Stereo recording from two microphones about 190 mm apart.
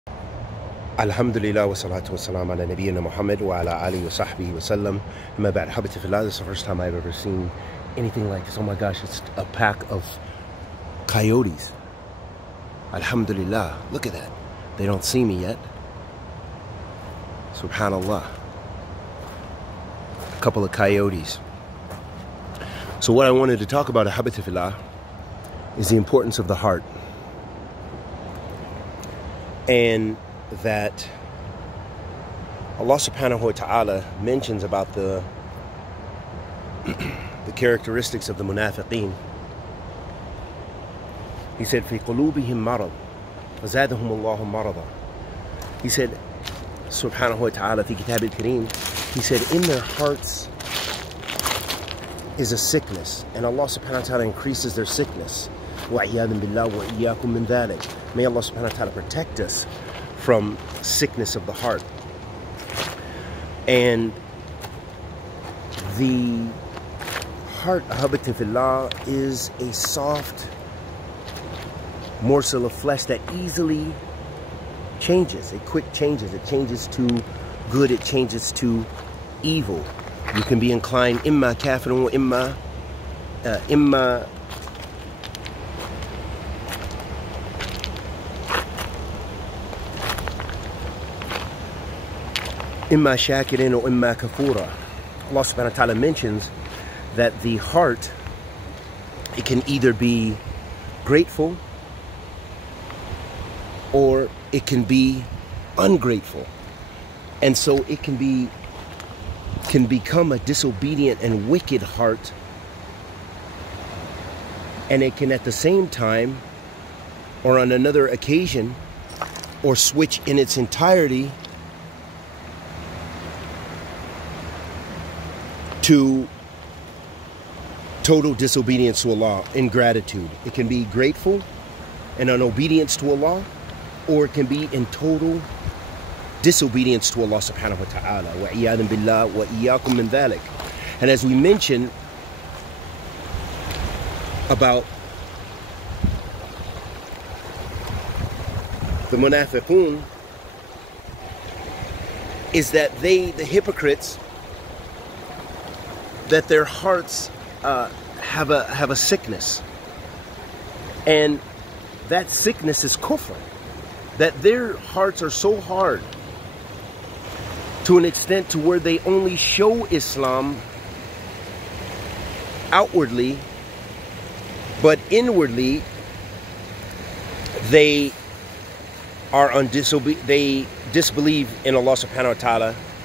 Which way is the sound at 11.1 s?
40° left (ahead or behind).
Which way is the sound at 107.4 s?
40° right (ahead or behind).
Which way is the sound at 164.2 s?
5° left (ahead or behind).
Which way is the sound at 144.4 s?
60° right (ahead or behind).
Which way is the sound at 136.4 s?
55° right (ahead or behind).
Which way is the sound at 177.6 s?
5° left (ahead or behind).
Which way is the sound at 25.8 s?
20° left (ahead or behind).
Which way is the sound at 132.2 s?
55° right (ahead or behind).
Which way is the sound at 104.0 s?
40° right (ahead or behind).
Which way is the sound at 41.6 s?
10° left (ahead or behind).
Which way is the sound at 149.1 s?
55° right (ahead or behind).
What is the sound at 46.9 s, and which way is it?
Speech, 5° left (ahead or behind).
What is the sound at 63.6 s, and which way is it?
Speech, 5° left (ahead or behind).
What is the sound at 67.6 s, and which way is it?
Speech, 15° left (ahead or behind).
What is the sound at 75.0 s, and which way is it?
Speech, 10° left (ahead or behind).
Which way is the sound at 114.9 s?
55° right (ahead or behind).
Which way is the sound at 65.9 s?
15° left (ahead or behind).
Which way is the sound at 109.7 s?
60° right (ahead or behind).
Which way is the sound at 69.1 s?
15° left (ahead or behind).